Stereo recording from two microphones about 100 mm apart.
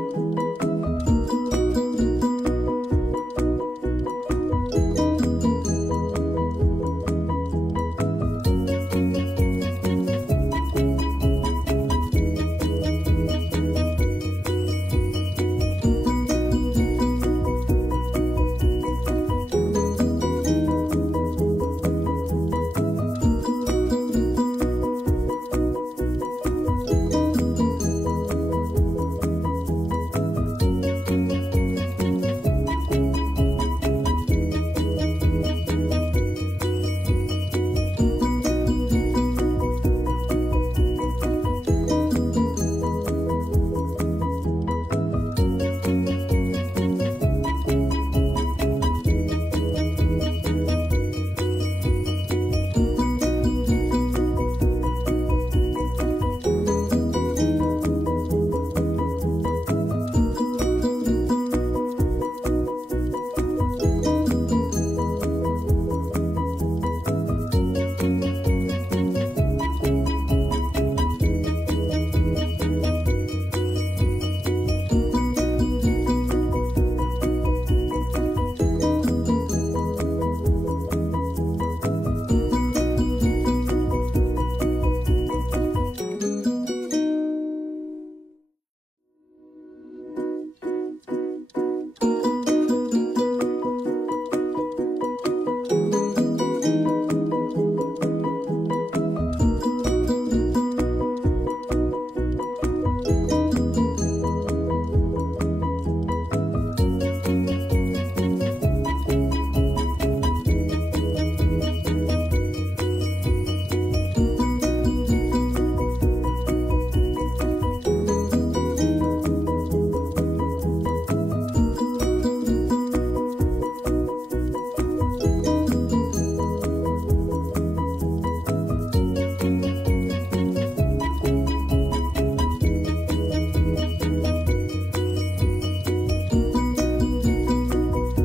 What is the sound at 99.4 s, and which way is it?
Music, 5° right (ahead or behind).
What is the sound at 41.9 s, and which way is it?
Music, centre (ahead or behind).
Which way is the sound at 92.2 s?
5° right (ahead or behind).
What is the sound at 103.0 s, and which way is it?
Music, centre (ahead or behind).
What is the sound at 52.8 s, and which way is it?
Music, centre (ahead or behind).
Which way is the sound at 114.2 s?
5° right (ahead or behind).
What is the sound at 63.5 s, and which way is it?
Music, centre (ahead or behind).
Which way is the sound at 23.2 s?
Centre (ahead or behind).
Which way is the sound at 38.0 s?
Centre (ahead or behind).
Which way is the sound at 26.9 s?
Centre (ahead or behind).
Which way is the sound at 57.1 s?
Centre (ahead or behind).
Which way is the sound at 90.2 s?
15° left (ahead or behind).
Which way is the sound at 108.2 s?
Centre (ahead or behind).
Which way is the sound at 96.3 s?
Centre (ahead or behind).